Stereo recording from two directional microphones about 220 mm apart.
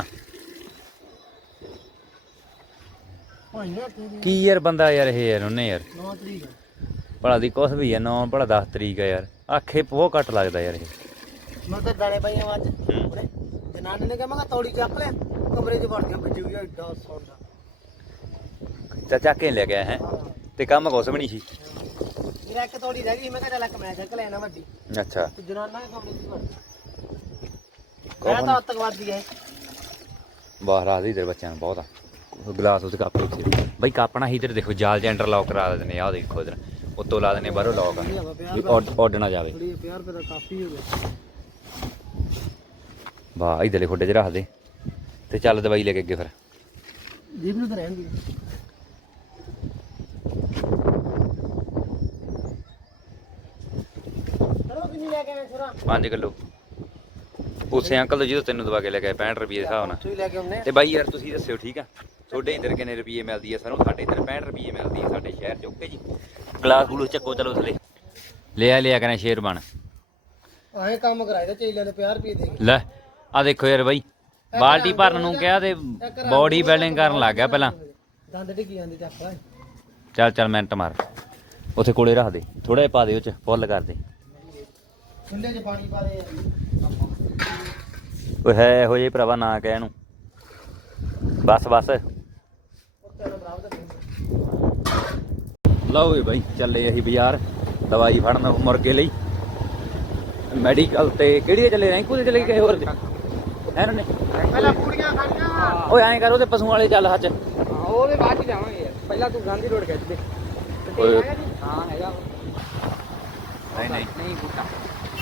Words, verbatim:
ਕੀ ਯਾਰ ਬੰਦਾ ਯਾਰ ਇਹ ਯਾਰ ਉਹਨੇ ਯਾਰ ਨੌ ਤਰੀਕ ਭਲਾ ਦੀ ਕੁਛ ਵੀ ਆ ਨੌ ਭਲਾ ਦਸ ਤਰੀਕ ਆ ਯਾਰ ਆਖੇ ਬਹੁਤ ਘੱਟ ਲੱਗਦਾ ਯਾਰ ਇਹ ਮੈਂ ਤਾਂ ਦਾਣੇ ਪਾਈਆਂ ਅੱਜ ਜਨਾਨੀ ਨੇ ਕਿਹਾ ਮੈਂ ਤੌੜੀ ਚੱਕ ਲੈ ਕਮਰੇ 'ਚ ਵੜ ਗਿਆ ਵੱਜੂ ਗਿਆ ਏਡਾ ਸੌਂਦਾ ਤਾਂ ਚੱਕ ਕੇ ਲੈ ਗਿਆ ਹੈ ਤੇ ਕੰਮ ਕੁਛ ਵੀ ਨਹੀਂ ਸੀ ਮੇਰਾ ਇੱਕ ਤੌੜੀ ਰਹਿ ਗਈ ਮੈਂ ਕਿਹਾ ਚੱਲ ਮੈਂ ਚੱਕ ਲੈਣਾ ਵੱਡੀ ਅੱਛਾ ਤੇ ਜਨਾਨਾ ਕਮਰੇ 'ਚ ਵੜ ਮੈਂ ਤਾਂ ਅੱਤਵਾਦੀ ਹੈ ਬਾਹਰ ਆ ਦੇ ਬੱਚਿਆਂ ਨੂੰ ਬਹੁਤ ਆ ਗਲਾਸ ਉਹਦੇ ਕੱਪ ਉੱਥੇ ਬਈ ਕਾਪਣਾ ਹੀ ਇੱਧਰ ਦੇਖੋ ਜਾਲ 'ਚ ਇੰਟਰਲੌਕ ਕਰਾ ਦਿੰਦੇ ਆਹ ਦੇਖੋ ਇੱਧਰ ਉੱਤੋਂ ਲਾ ਦਿੰਦੇ ਬਾਹਰੋਂ ਲੌਕ ਵੀ ਉੱਡ ਨਾ ਜਾਵੇ ਪੰਜਾਹ ਰੁਪਏ ਦਾ ਕਾਫੀ ਹੋ ਗਿਆ ਵਾਹ ਇੱਧਰਲੇ ਖੋਡੇ 'ਚ ਰੱਖ ਦੇ ਤੇ ਚੱਲ ਦਵਾਈ ਲੈ ਕੇ ਅੱਗੇ ਫਿਰ ਜੀਬ ਨੂੰ ਤਾਂ ਰਹਿਣ ਦੀ ਪੰਜ ਕਿਲੋ ਉਸੇ ਅੰਕਲ ਤੋਂ ਜਦੋਂ ਤੈਨੂੰ ਦਵਾ ਕੇ ਲੈ ਕੇ ਪੈਂਹਠ ਰੁਪਏ ਦੇ ਹਿਸਾਬ ਨਾਲ ਤੇ ਬਾਈ ਯਾਰ ਤੁਸੀਂ ਦੱਸਿਓ ਠੀਕ ਆ ਤੁਹਾਡੇ ਇੱਧਰ ਕਿੰਨੇ ਰੁਪਏ ਮਿਲਦੀ ਆ ਸਾਨੂੰ ਸਾਡੇ ਇੱਧਰ ਪੈਂਹਠ ਰੁਪਏ ਮਿਲਦੀ ਆ ਸਾਡੇ ਸ਼ਹਿਰ 'ਚ ਓਕੇ ਜੀ ਗਲਾਸ ਗਲੂਸ ਚੱਕੋ ਚਲੋ ਥਲੇ ਲਿਆ ਲਿਆ ਕਰਾਂ ਸ਼ੇਰ ਬਣ ਆਏ ਕੰਮ ਕਰਾਇਦਾ ਚੇਲਿਆਂ ਦੇ ਪੰਜਾਹ ਰੁਪਏ ਦੇ ਲੈ ਆ ਦੇਖੋ ਯਾਰ ਬਾਈ ਬਾਲਟੀ ਭਰਨ ਨੂੰ ਕਿਹਾ ਤੇ ਬੋਡੀ ਬਿਲਡਿੰਗ ਕਰਨ ਲੱਗ ਗਿਆ ਪਹਿਲਾਂ ਦੰਦ ਡਿੱਗੀ ਜਾਂਦੇ ਚੱਕ ਲੈ ਚੱਲ ਚੱਲ ਮਿੰਟ ਮਾਰ ਉੱਥੇ ਕੋਲੇ ਰੱਖ ਦੇ ਥੋੜਾ ਜਿਹਾ ਪਾ ਦੇ ਉਹ 'ਚ ਫੁੱਲ ਕਰ ਦੇ ਚੁੱਲ੍ਹੇ 'ਚ ਪਾਣੀ ਪਾ ਦੇ ਉਹ ਹੈ ਇਹੋ ਜਿਹੇ ਭਰਾਵਾ ਨਾ ਕਹਿ ਇਹਨੂੰ ਬਸ ਬਸ ਲਓ ਵੀ ਬਾਈ ਚੱਲੇ ਅਸੀਂ ਬਾਜ਼ਾਰ ਦਵਾਈ ਫੜਨ ਮੁਰਗੇ ਲਈ ਮੈਡੀਕਲ ਤੇ ਕਿਹੜੀ ਚੱਲੇ ਰੈਂਕੂ ਦੇ ਚਲੇ ਗਏ ਹੋਰ ਦੇ ਇਹਨਾਂ ਨੇ ਪਹਿਲਾਂ ਪੂੜੀਆਂ ਖਾਣੀਆਂ ਓਏ ਐਂ ਕਰ ਉਹਦੇ ਪਸ਼ੂ ਵਾਲੇ ਚੱਲ ਹੱਥ ਉਹਦੇ ਬਾਅਦ ਹੀ ਜਾਵਾਂਗੇ ਯਾਰ ਪਹਿਲਾਂ ਤੂੰ ਗਾਂਧੀ ਰੋਡ ਖਿੱਚ ਦੇ ਹਾਂ ਹੈਗਾ ਨਹੀਂ ਨਹੀਂ ਨਹੀਂ ਬੂਟਾ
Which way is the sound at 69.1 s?
Centre (ahead or behind).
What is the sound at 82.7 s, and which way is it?
Speech, 25° right (ahead or behind).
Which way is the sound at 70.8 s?
45° left (ahead or behind).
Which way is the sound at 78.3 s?
40° left (ahead or behind).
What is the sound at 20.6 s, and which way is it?
Speech, 5° left (ahead or behind).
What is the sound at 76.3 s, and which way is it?
A man's voice, centre (ahead or behind).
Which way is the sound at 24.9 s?
15° right (ahead or behind).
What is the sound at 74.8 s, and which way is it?
A man's voice, centre (ahead or behind).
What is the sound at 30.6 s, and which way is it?
Speech, 20° right (ahead or behind).